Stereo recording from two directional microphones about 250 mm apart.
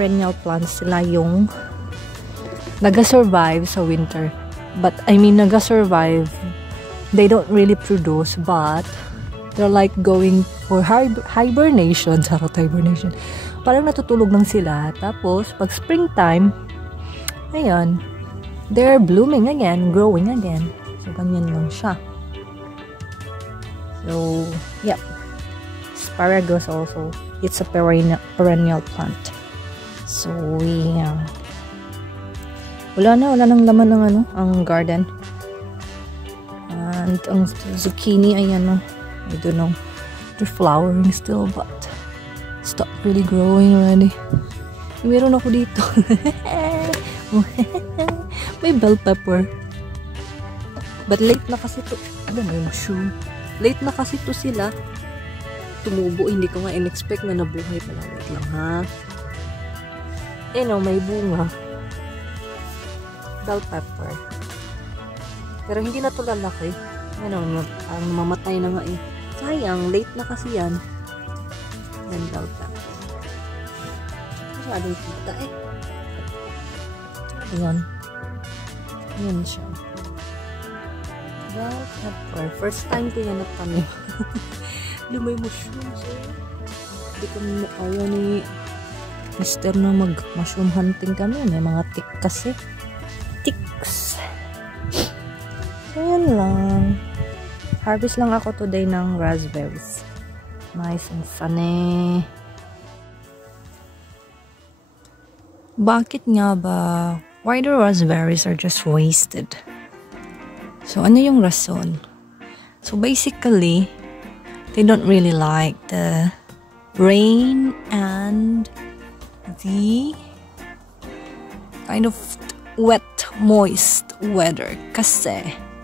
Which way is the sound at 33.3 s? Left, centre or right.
Centre.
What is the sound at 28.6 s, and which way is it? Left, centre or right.
Speech, centre.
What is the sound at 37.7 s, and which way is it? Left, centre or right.
Speech, centre.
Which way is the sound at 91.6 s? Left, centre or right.
Centre.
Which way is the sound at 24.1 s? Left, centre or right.
Centre.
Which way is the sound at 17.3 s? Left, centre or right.
Centre.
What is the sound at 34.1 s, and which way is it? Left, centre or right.
Speech, centre.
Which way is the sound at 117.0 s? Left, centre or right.
Centre.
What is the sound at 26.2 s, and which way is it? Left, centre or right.
Speech, centre.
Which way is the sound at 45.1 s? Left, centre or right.
Right.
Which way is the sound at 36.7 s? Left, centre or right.
Centre.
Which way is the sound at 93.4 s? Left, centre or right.
Right.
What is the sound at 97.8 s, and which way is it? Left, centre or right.
Speech, centre.